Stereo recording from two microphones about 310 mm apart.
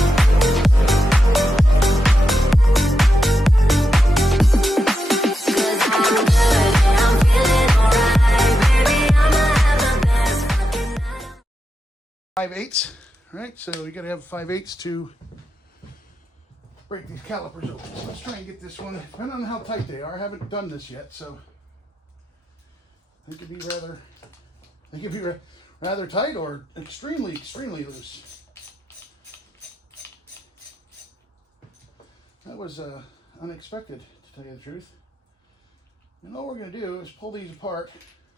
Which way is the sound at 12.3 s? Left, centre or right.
Centre.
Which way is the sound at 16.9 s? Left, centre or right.
Centre.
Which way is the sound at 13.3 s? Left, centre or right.
Centre.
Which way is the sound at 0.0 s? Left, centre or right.
Centre.